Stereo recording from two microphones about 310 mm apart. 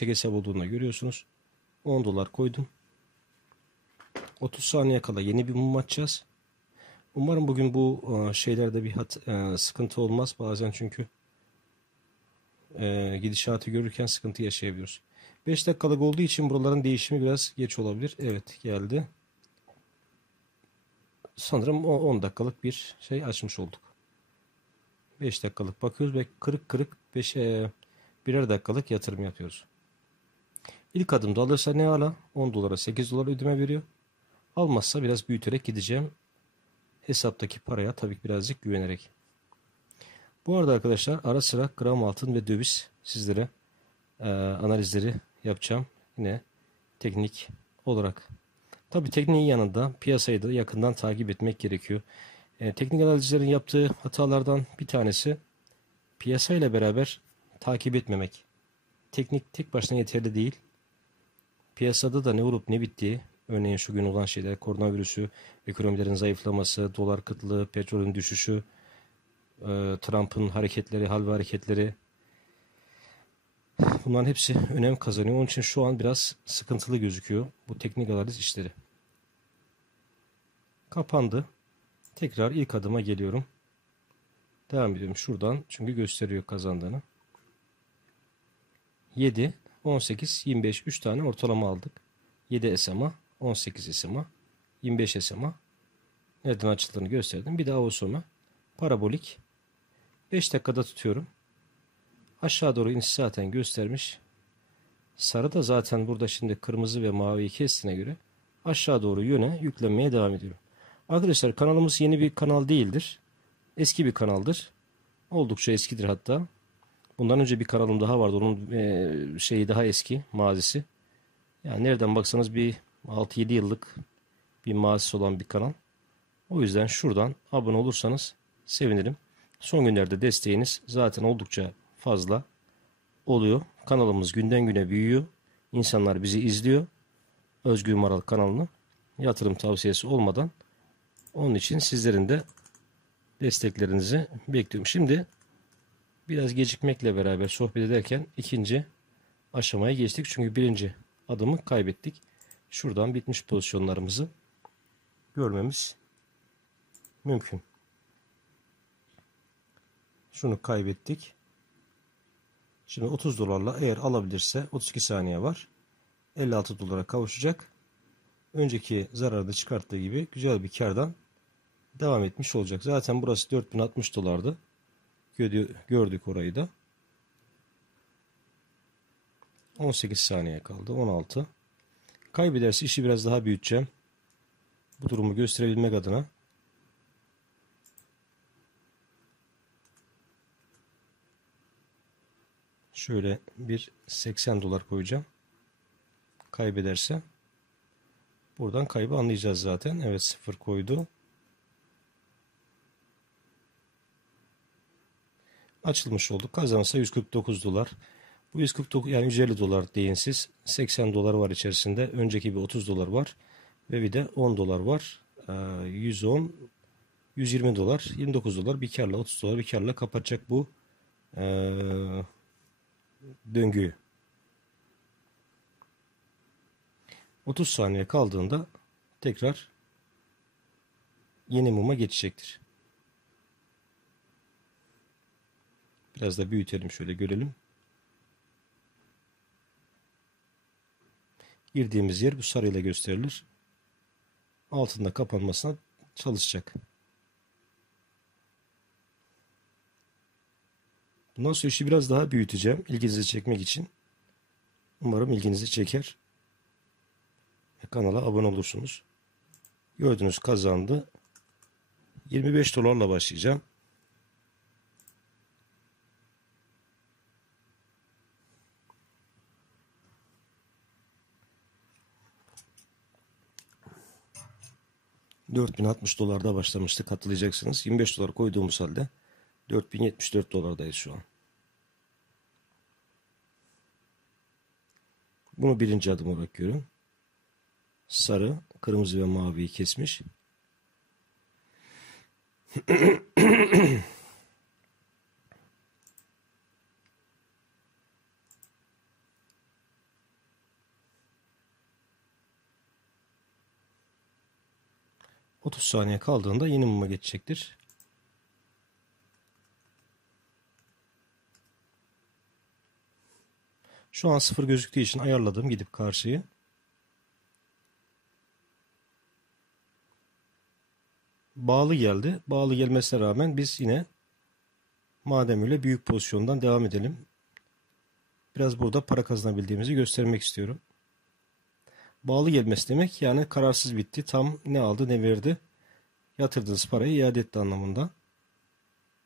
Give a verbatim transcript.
hesap olduğunu görüyorsunuz. on dolar koydum. otuz saniye kala yeni bir mum açacağız. Umarım bugün bu şeylerde bir hat, sıkıntı olmaz. Bazen çünkü gidişatı görürken sıkıntı yaşayabiliyoruz. beş dakikalık olduğu için buraların değişimi biraz geç olabilir. Evet, geldi. Sanırım on dakikalık bir şey açmış olduk. beş dakikalık bakıyoruz ve kırık kırık beş, birer dakikalık yatırım yapıyoruz. İlk adımda alırsa ne ala? on dolara sekiz dolar ödeme veriyor. Almazsa biraz büyüterek gideceğim. Hesaptaki paraya tabii ki birazcık güvenerek. Bu arada arkadaşlar ara sıra gram altın ve döviz sizlere e, analizleri yapacağım. Yine teknik olarak. Tabii tekniğin yanında piyasayı da yakından takip etmek gerekiyor. E, teknik analizlerin yaptığı hatalardan bir tanesi piyasayla beraber takip etmemek. Teknik tek başına yeterli değil. Piyasada da ne olup ne bittiği, örneğin şu gün olan şeyler, koronavirüsü, ekonomilerin zayıflaması, dolar kıtlığı, petrolün düşüşü, Trump'ın hareketleri, hal ve hareketleri, bunların hepsi önem kazanıyor. Onun için şu an biraz sıkıntılı gözüküyor bu teknik analiz işleri. Kapandı. Tekrar ilk adıma geliyorum. Devam ediyorum şuradan, çünkü gösteriyor kazandığını. yedi, on sekiz, yirmi beş, üç tane ortalama aldık. yedi S M A, on sekiz S M A, yirmi beş S M A. Nereden açıldığını gösterdim. Bir de Avosoma. Parabolik. beş dakikada tutuyorum. Aşağı doğru iniş zaten göstermiş. Sarı da zaten burada şimdi kırmızı ve maviyi kestiğine göre aşağı doğru yöne yüklenmeye devam ediyor. Arkadaşlar kanalımız yeni bir kanal değildir. Eski bir kanaldır. Oldukça eskidir hatta. Bundan önce bir kanalım daha vardı. Onun e, şeyi daha eski, mazisi. Yani nereden baksanız bir altı yedi yıllık bir mazisi olan bir kanal. O yüzden şuradan abone olursanız sevinirim. Son günlerde desteğiniz zaten oldukça fazla oluyor. Kanalımız günden güne büyüyor. İnsanlar bizi izliyor. Özgür Maral kanalını yatırım tavsiyesi olmadan. Onun için sizlerin de desteklerinizi bekliyorum. Şimdi biraz gecikmekle beraber sohbet ederken ikinci aşamaya geçtik. Çünkü birinci adımı kaybettik. Şuradan bitmiş pozisyonlarımızı görmemiz mümkün. Şunu kaybettik. Şimdi otuz dolarla eğer alabilirse otuz iki saniye var. elli altı dolara kavuşacak. Önceki zararda çıkarttığı gibi güzel bir kardan devam etmiş olacak. Zaten burası dört bin altmış dolardı. Gördük orayı da. on sekiz saniye kaldı. on altı. Kaybederse işi biraz daha büyüteceğim. Bu durumu gösterebilmek adına Şöyle bir seksen dolar koyacağım. Kaybedersem buradan kaybı anlayacağız zaten. Evet, sıfır koydu. Açılmış olduk. Kazanırsa yüz kırk dokuz dolar. Bu yüz kırk dokuz yani yüz elli dolar deyin siz. seksen dolar var içerisinde. Önceki bir otuz dolar var. Ve bir de on dolar var. yüz on, yüz yirmi dolar, yirmi dokuz dolar bir karla, otuz dolar bir karla kapatacak bu ee, döngüyü. otuz saniye kaldığında tekrar yeni muma geçecektir. Biraz da büyütelim, şöyle görelim. Girdiğimiz yer bu sarıyla gösterilir. Altında kapanmasına çalışacak. Bundan sonra işi biraz daha büyüteceğim. İlginizi çekmek için. Umarım ilginizi çeker. Kanala abone olursunuz. Gördünüz, kazandı. yirmi beş dolarla başlayacağım. dört bin altmış dolarda başlamıştık, hatırlayacaksınız. yirmi beş dolar koyduğumuz halde dört bin yetmiş dört dolardayız şu an. Bunu birinci adım olarak görün. Sarı, kırmızı ve maviyi kesmiş. otuz saniye kaldığında yeni muma geçecektir. Şu an sıfır gözüktüğü için ayarladım gidip karşıyı. Bağlı geldi. Bağlı gelmesine rağmen biz yine madem öyle büyük pozisyondan devam edelim. Biraz burada para kazanabildiğimizi göstermek istiyorum. Bağlı gelmesi demek yani kararsız bitti. Tam ne aldı ne verdi. Yatırdığınız parayı iade etti anlamında.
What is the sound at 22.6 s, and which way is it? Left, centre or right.
Speech, centre.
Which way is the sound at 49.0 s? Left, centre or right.
Right.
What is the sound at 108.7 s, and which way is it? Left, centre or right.
Speech, centre.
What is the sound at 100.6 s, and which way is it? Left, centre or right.
Speech, centre.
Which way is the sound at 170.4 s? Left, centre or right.
Right.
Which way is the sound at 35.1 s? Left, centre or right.
Centre.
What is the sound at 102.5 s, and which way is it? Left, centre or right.
Speech, centre.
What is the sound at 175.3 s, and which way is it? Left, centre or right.
Speech, right.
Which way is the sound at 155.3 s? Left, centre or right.
Centre.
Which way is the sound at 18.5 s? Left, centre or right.
Right.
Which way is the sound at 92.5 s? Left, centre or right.
Centre.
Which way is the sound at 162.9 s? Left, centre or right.
Centre.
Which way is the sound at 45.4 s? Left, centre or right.
Centre.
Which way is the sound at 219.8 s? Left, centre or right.
Centre.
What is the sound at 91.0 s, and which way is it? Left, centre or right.
Speech, right.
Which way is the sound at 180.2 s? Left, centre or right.
Right.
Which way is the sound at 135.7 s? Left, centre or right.
Right.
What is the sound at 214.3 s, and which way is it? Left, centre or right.
Speech, right.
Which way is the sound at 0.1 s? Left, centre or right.
Centre.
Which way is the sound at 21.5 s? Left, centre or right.
Right.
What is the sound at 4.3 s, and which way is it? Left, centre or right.
Speech, centre.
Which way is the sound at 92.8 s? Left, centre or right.
Right.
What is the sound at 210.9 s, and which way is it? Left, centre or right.
Speech, right.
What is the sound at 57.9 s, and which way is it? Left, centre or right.
Speech, centre.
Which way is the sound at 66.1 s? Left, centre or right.
Centre.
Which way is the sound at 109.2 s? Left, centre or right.
Right.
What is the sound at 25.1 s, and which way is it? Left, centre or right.
Speech, centre.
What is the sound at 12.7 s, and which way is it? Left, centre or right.
Speech, right.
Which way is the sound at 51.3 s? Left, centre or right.
Right.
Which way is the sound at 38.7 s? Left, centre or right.
Right.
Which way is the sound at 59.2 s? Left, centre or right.
Right.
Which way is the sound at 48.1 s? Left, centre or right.
Right.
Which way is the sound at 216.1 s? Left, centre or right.
Right.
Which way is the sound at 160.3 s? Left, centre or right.
Right.